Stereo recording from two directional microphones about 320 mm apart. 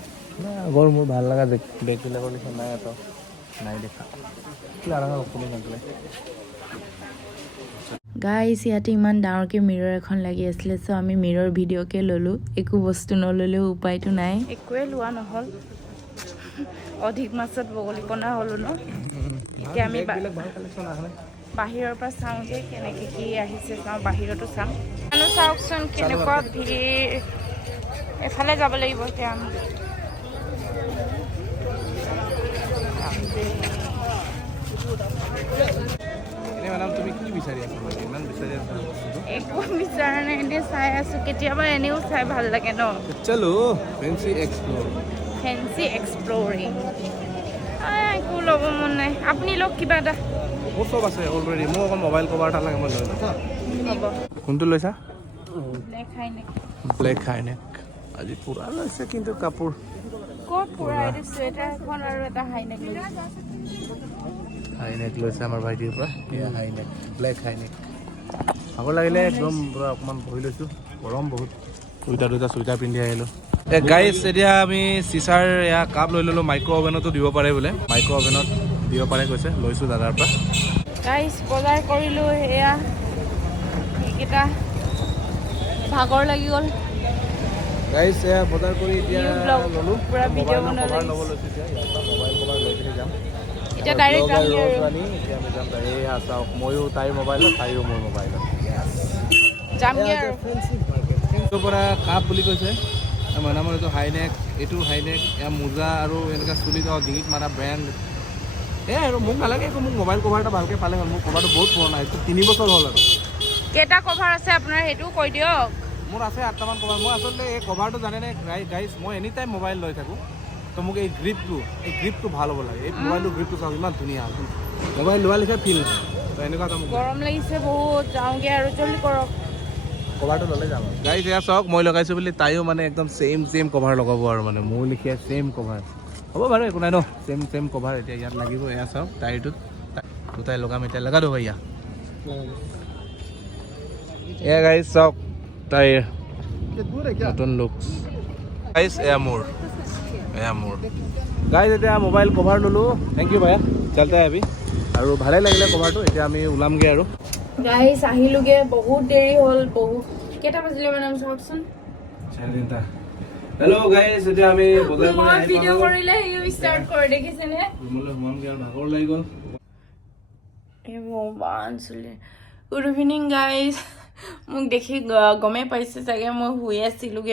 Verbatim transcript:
না আগৰ মোৰ ভাল লগা বেগবিলাকৰ নিচিনা নাই এটা নাই দেখা গাইজ ইয়াতে ইমান ডাঙৰকৈ মিৰৰ এখন লাগি আছিলে চ' আমি মিৰৰ ভিডিঅ'কে ল'লোঁ একো বস্তু নল'লেও উপায়টো নাই একোৱে লোৱা নহ'ল অধিক মাছত বগলীপনা হ'লো ন এতিয়া আমি বাহিৰৰ পৰা চাওঁগে কেনেকৈ কি আহিছে চাওঁ বাহিৰতো চাম মানুহ চাওকচোন কেনেকুৱা ভিৰ এফালে যাব লাগিব এতিয়া আমি তুমি কি বিচাৰি আছা ইমান বিচাৰি আছা একো বিচাৰা নাই এনে চাই আছো কেতিয়াবা এনেও চাই ভাল লাগে ন চলো ফেন্সি এক্সপ্লোর ফেন্সি এক্সপ্লোরিং একো ল'ব মন নাই আপুনি লওক কিবা এটা মোৰ চব আছে অলৰেডি মোৰ অকল মোবাইল কভাৰ এটা লাগে মই লৈ লওঁ হ'ব কোনটো লৈছা ব্লেক হাইনেক ব্লেক হাইনেক আজি পুৰা লৈছে কিন্তু কাপোৰ ক'ত পুৰা এই সোয়েটাৰ এখন আৰু এটা হাইনেক লৈছে হাইনেক লৈছে আমাৰ ভাইটিৰ পৰা এয়া হাইনেক ব্লেক হাইনেক ভাগৰ লাগিলে একদম পুৰা অকণমান বহি লৈছোঁ গৰম বহুত দুইটা দুইটা চুইটাৰ পিন্ধি আহিলোঁ এ গাইজ এতিয়া আমি চিচাৰ এয়া কাপ লৈ ল'লোঁ মাইক্ৰ' অভেনতো দিব পাৰে বোলে মাইক্ৰ' অভেনত দিব পাৰে কৈছে লৈছোঁ দাদাৰ পৰা গাইজ বজাৰ কৰিলোঁ এয়া সেইকেইটা ভাগৰ লাগি গ'ল গাইজ এয়া বজাৰ কৰি এতিয়া ল'লোঁ পুৰা ভিডিঅ' বনালোঁ ল'ব লৈছোঁ এতিয়া ইয়াৰ পৰা মোবাইল কভাৰ লৈ কিনে যাম এতিয়া ডাইৰেক্ট যাম এতিয়া আমি যাম এয়া চাওক ময়ো তাইৰ মোবাইলত তাইৰো মোৰ মোবাইলত যামগৈ আৰু ফেন্সিৰ পৰা কাপ বুলি কৈছে মানে আমাৰ এইটো হাইনেক এইটো হাইনেক এয়া মোজা আৰু এনেকুৱা চুলি যাওঁ ডিঙিত মাৰা ব্ৰেণ্ড এই আৰু মোক নালাগে একো মোক মোবাইল কভাৰ এটা ভালকৈ পালে হ'ল মোৰ কভাৰটো বহুত পুৰণা এইটো তিনি বছৰ হ'ল আৰু কেইটা কভাৰ আছে আপোনাৰ সেইটোও কৈ দিয়ক মোৰ আছে আঠটামান কভাৰ মই আচলতে এই কভাৰটো জানেনে গাইজ মই এনি টাইম মোবাইল লৈ থাকোঁ তো মোক এই গ্ৰিপটো এই গ্ৰিপটো ভাল হ'ব লাগে এই মোবাইলটোৰ গ্ৰিপটো চাওক ইমান ধুনীয়া মোবাইল লোৱা লিখা ফিল তো এনেকুৱা এটা গৰম লাগিছে বহুত যাওঁগৈ আৰু জলদি কৰক কভাৰটো ল'লে যাম গাইজ এয়া চাওক মই লগাইছোঁ বুলি তাইও মানে একদম ছেইম ছেইম কভাৰ লগাব আৰু মানে মোৰ লিখীয়া ছেইম কভাৰ হ'ব বাৰু একো নাই ন ছেইম ছেইম কভাৰ এতিয়া ইয়াত লাগিব এয়া চাওক তাইৰটোত দুটাই লগাম এতিয়া লগাই দিব এয়া এয়া গাইজ চাওক তাইৰ নতুন লুক গাইজ এয়া মোৰ এয়া মোৰ গাইজ এতিয়া মোবাইল কভাৰ ল'লোঁ থেংক ইউ ভাইয়া চলতে আহিবি আৰু ভালেই লাগিলে কভাৰটো এতিয়া আমি ওলামগৈ আৰু গাইজ আহিলোগে বহুত দেৰি হ'ল বহুত কেইটা বাজিলে মানে চাওকচোন চাৰে তিনিটা হেল্ল' গাইজ এতিয়া আমি বজাৰ কৰি আহিলোঁ ভিডিঅ' কৰিলে ইউ ষ্টাৰ্ট কৰি দেখিছেনে ৰুমলৈ সোমামগৈ আৰু ভাগৰ লাগি গ'ল এই ভগৱান চলি গুড ইভিনিং গাইজ মোক দেখি গমেই পাইছে চাগে মই শুই আছিলোঁগৈ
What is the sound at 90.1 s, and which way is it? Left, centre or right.
Speech, centre.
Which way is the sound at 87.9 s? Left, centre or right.
Centre.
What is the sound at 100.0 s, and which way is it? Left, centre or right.
Speech, centre.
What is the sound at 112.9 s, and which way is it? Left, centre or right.
Vehicle, centre.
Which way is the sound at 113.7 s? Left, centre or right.
Centre.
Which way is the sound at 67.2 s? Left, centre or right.
Centre.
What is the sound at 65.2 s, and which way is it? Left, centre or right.
Speech, centre.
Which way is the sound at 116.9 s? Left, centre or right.
Centre.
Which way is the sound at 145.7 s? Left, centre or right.
Centre.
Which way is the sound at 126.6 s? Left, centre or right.
Centre.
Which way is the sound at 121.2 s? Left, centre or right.
Centre.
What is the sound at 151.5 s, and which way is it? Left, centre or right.
Speech, centre.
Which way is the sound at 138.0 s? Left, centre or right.
Centre.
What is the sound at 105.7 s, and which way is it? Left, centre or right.
Speech, centre.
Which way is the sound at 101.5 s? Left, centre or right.
Centre.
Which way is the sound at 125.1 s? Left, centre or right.
Centre.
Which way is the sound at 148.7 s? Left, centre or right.
Centre.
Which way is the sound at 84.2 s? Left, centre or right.
Centre.